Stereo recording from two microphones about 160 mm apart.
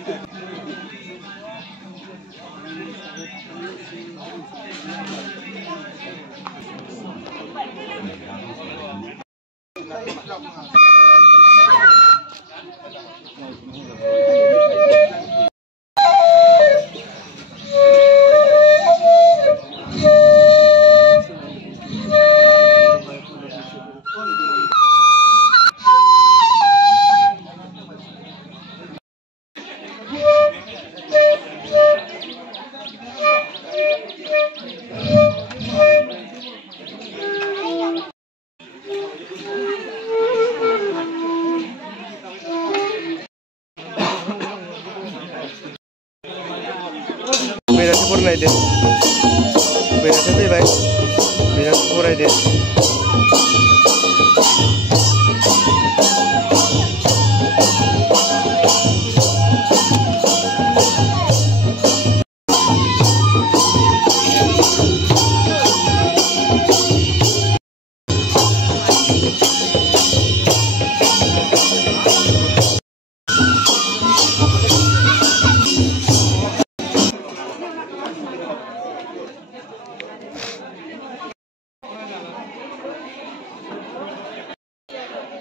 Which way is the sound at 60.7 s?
40° right (ahead or behind).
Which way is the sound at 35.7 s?
50° left (ahead or behind).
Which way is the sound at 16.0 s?
40° left (ahead or behind).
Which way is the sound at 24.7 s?
35° left (ahead or behind).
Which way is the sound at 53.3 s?
35° right (ahead or behind).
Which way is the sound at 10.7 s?
90° left.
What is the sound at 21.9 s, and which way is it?
Flute, 35° left (ahead or behind).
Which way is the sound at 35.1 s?
50° left (ahead or behind).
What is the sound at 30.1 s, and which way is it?
Music, 25° left (ahead or behind).